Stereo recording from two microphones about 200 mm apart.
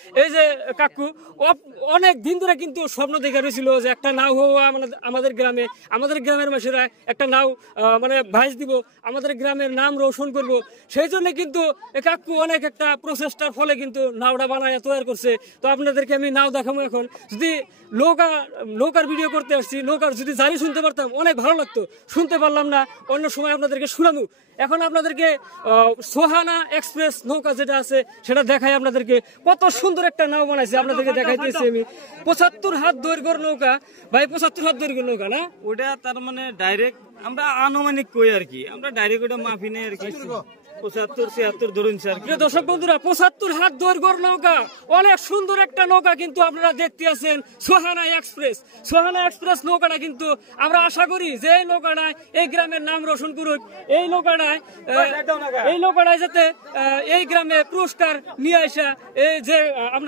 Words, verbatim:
এই যে কাকু অনেক দিন ধরে কিন্তু স্বপ্ন দেখে রয়েছিল যে একটা নাও হওয়া আমাদের গ্রামে, আমাদের গ্রামের মানুষেরা একটা নাও মানে ভাইস দিব, আমাদের গ্রামের নাম রোশন করব। সেই জন্য কিন্তু কাকু অনেক একটা প্রচেষ্টার ফলে কিন্তু নাওটা বানায় তৈরি করছে। তো আপনাদেরকে আমি নাও দেখাবো এখন। যদি নৌকা নৌকার ভিডিও করতে আসছি, নৌকার যদি জারি শুনতে পারতাম অনেক ভালো লাগতো, শুনতে পারলাম না, অন্য সময় আপনাদেরকে শুনামু। এখন আপনাদেরকে সোহানা এক্সপ্রেস নৌকা যেটা আছে সেটা দেখাই আপনাদেরকে। কত সুন্দর একটা নাও বানাইছে আপনাদেরকে দেখাইতেছি আমি। পঁচাত্তর হাত দৈর্ঘ্যের নৌকা ভাই, পঁচাত্তর হাত দৈর্ঘ্যের নৌকা না ওটা, তার মানে ডাইরেক্ট আমরা আনুমানিক কই আর কি, আমরা ডাইরেক্ট ওটা মাপি নেই আর কি। পঁচাত্তর ছিয়াত্তর ধরুন স্যার। দর্শক বন্ধুরা, পঁচাত্তর হাত দৈর্ঘ্যের নৌকা, অনেক সুন্দর একটা নৌকা কিন্তু আপনারা দেখতে আছেন সোহানা এক্সপ্রেস। সোহানা এক্সপ্রেস নৌকাটা কিন্তু আমরা আশা করি যে এই নৌকাটায় এই গ্রামের নাম রোশন করুক, এই নৌকাটায় এই নৌকাটায় যাতে এই গ্রামে পুরস্কার নিয়ে আসা, এই যে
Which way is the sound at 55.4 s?
25° right (ahead or behind).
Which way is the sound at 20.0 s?
55° right (ahead or behind).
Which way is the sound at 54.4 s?
50° right (ahead or behind).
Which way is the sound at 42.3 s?
50° right (ahead or behind).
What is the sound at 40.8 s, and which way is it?
A man's voice, 60° right (ahead or behind).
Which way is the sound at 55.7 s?
35° right (ahead or behind).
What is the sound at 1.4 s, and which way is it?
Speech, 50° right (ahead or behind).